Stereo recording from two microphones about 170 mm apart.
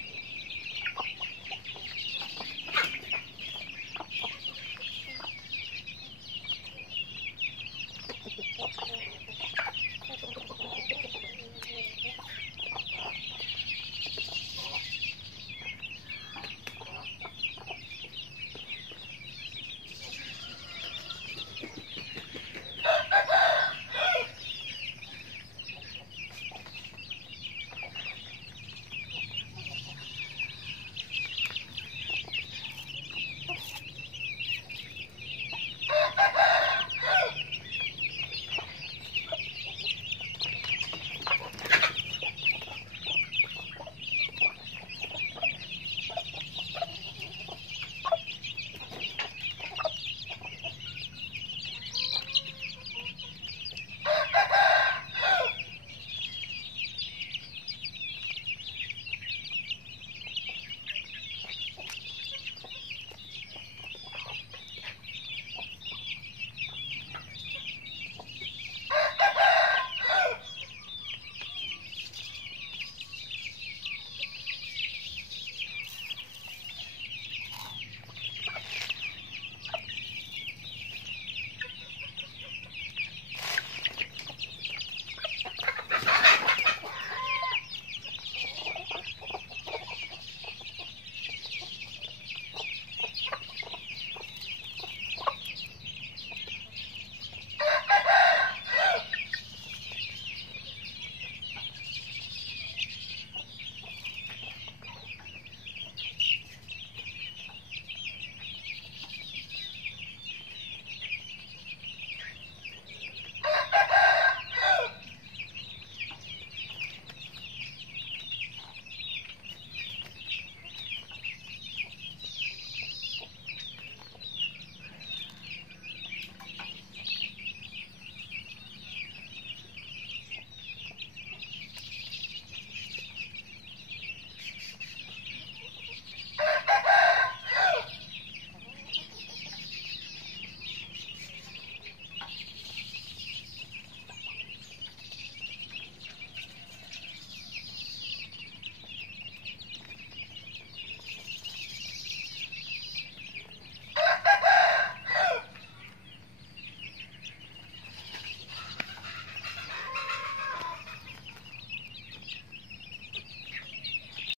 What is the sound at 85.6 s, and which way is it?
Chicken, 25° right (ahead or behind).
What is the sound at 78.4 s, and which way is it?
Chicken, 5° left (ahead or behind).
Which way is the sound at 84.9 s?
10° left (ahead or behind).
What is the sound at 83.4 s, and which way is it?
Chicken, 15° left (ahead or behind).